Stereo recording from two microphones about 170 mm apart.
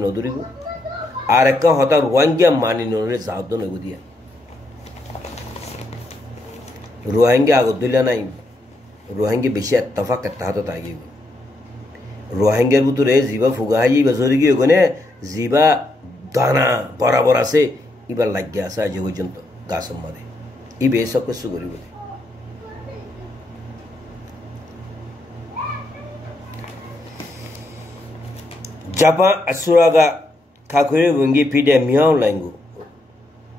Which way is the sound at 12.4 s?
20° right (ahead or behind).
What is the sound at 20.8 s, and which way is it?
Speech, 20° right (ahead or behind).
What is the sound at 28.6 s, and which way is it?
A man's voice, 15° right (ahead or behind).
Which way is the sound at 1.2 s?
15° right (ahead or behind).